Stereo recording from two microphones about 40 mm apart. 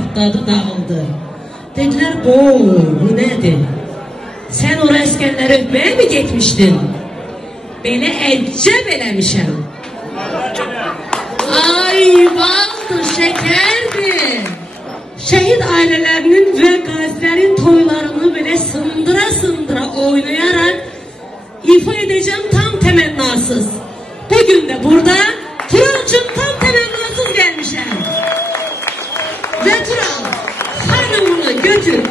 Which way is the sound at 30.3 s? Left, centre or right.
Left.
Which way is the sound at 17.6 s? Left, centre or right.
Centre.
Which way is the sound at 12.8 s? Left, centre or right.
Centre.